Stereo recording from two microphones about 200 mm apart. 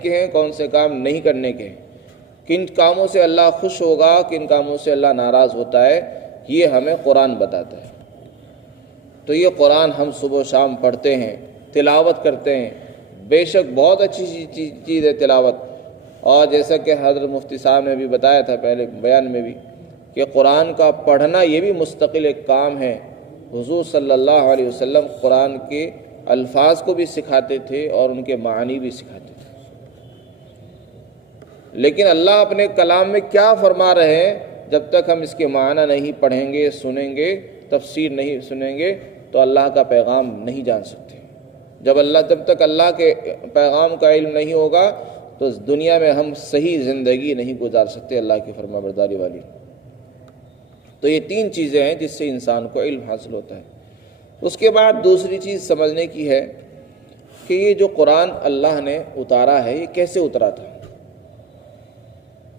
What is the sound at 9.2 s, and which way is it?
A man's voice, 55° left (ahead or behind).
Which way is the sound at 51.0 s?
60° left (ahead or behind).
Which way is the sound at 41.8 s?
60° left (ahead or behind).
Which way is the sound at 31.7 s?
60° left (ahead or behind).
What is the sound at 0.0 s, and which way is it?
A man's voice, 45° left (ahead or behind).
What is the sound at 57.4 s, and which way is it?
A man's voice, 65° left (ahead or behind).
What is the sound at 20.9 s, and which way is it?
A man's voice, 60° left (ahead or behind).